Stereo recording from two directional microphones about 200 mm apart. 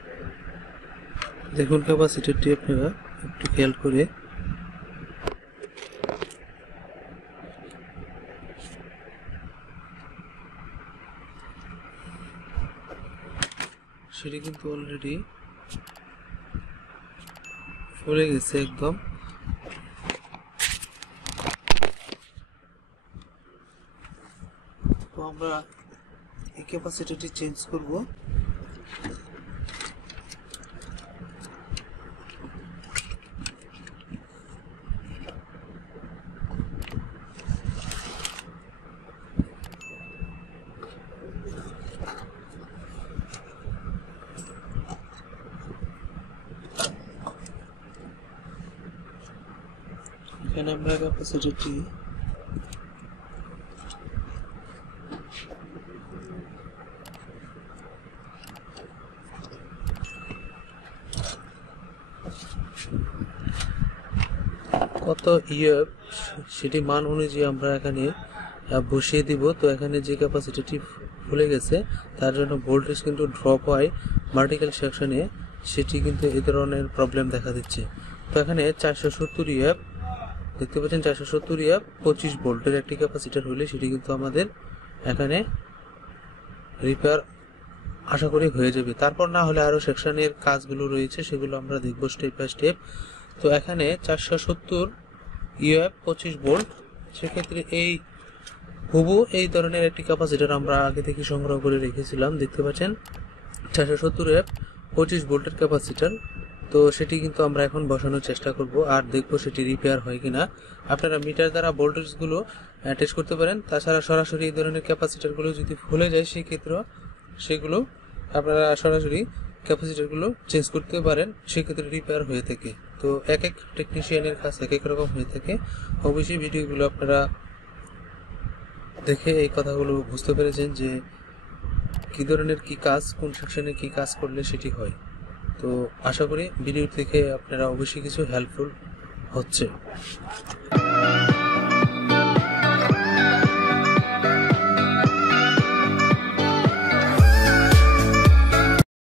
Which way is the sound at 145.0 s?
Centre (ahead or behind).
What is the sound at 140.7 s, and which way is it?
Music, centre (ahead or behind).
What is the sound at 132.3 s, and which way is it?
Speech, 20° left (ahead or behind).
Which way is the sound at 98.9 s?
20° left (ahead or behind).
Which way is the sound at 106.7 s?
15° left (ahead or behind).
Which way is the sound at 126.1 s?
20° left (ahead or behind).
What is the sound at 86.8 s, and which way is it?
A man's voice, 15° left (ahead or behind).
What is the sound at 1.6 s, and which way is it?
Speech, 10° right (ahead or behind).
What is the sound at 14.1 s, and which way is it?
Speech, 5° right (ahead or behind).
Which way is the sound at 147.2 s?
Centre (ahead or behind).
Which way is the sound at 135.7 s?
25° left (ahead or behind).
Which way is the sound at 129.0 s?
20° left (ahead or behind).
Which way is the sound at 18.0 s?
5° right (ahead or behind).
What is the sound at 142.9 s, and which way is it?
Music, centre (ahead or behind).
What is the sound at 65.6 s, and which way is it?
Speech, 15° left (ahead or behind).